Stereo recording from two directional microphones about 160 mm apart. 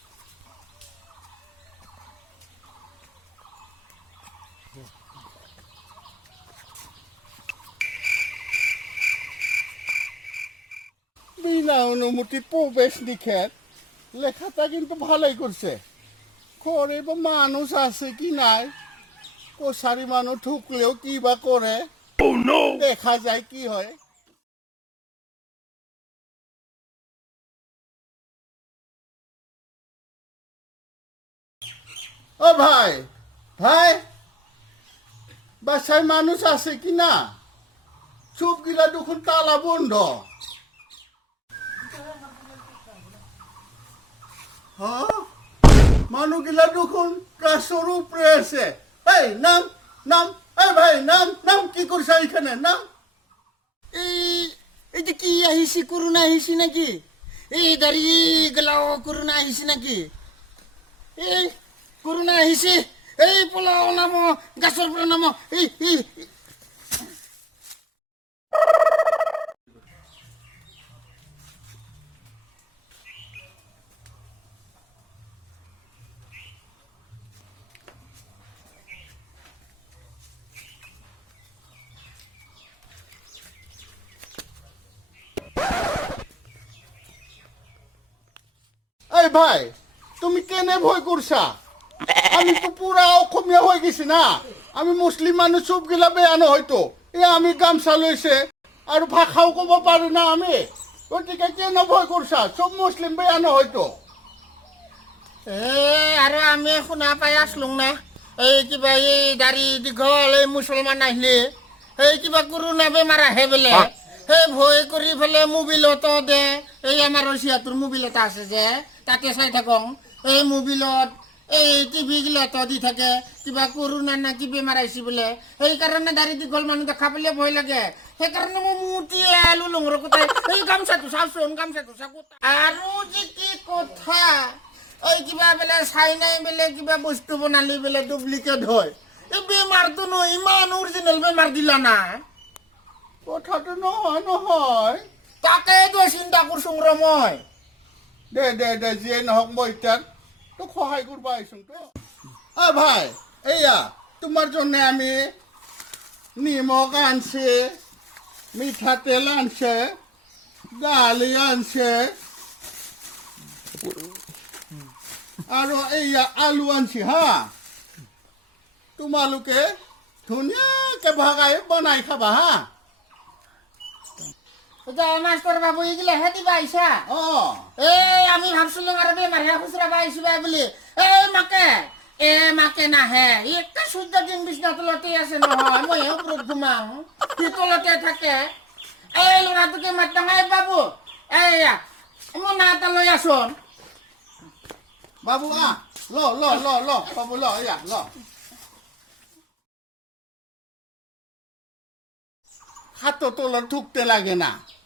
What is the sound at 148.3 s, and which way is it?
A man's voice, 15° right (ahead or behind).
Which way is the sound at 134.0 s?
20° left (ahead or behind).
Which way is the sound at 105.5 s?
15° left (ahead or behind).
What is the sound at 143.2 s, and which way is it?
Speech, 5° right (ahead or behind).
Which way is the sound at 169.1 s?
30° left (ahead or behind).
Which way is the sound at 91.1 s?
Centre (ahead or behind).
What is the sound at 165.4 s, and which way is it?
Speech, 5° right (ahead or behind).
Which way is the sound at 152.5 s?
35° left (ahead or behind).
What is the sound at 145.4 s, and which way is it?
Speech, 25° left (ahead or behind).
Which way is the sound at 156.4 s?
25° left (ahead or behind).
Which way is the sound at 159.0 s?
35° left (ahead or behind).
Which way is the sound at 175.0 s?
25° left (ahead or behind).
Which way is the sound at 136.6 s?
15° left (ahead or behind).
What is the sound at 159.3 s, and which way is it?
Speech, 35° left (ahead or behind).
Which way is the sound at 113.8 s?
10° left (ahead or behind).